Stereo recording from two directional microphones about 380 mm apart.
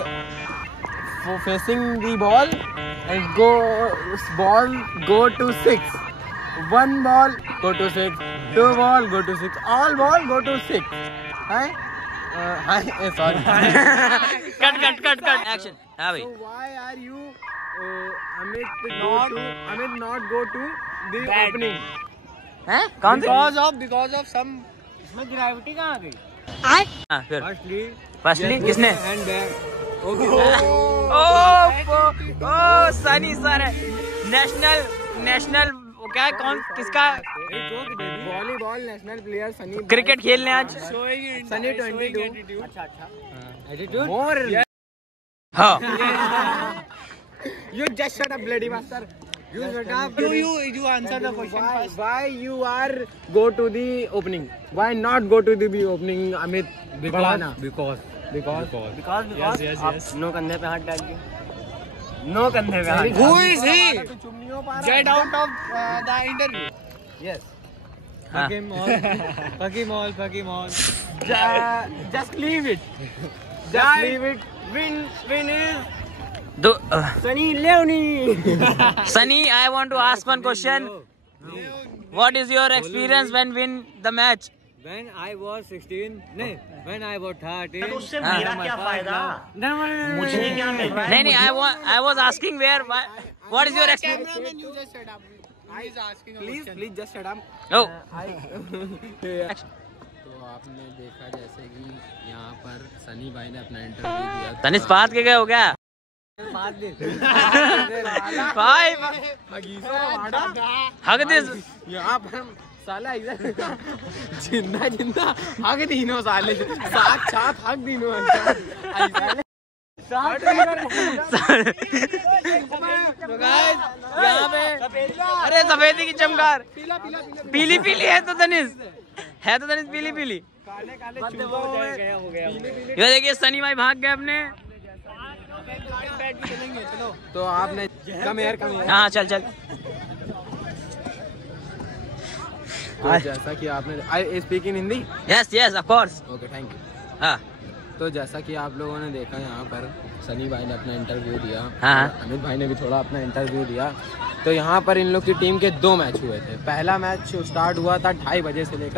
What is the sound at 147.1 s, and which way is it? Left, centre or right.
Speech, centre.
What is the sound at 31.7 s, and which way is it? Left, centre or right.
Speech, right.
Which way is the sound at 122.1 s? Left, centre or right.
Right.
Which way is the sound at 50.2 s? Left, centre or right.
Right.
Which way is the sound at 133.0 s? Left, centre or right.
Centre.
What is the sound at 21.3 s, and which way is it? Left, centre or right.
Speech, right.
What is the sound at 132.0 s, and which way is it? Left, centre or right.
Speech, right.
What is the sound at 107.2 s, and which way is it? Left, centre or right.
Speech, centre.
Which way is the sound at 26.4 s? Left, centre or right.
Centre.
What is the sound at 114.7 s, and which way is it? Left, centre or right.
A man's voice, centre.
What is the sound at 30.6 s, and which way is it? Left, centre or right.
Speech, right.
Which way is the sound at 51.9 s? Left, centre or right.
Centre.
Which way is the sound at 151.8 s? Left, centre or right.
Centre.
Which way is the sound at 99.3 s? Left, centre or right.
Centre.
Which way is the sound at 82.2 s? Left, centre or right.
Centre.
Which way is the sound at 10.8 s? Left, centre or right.
Centre.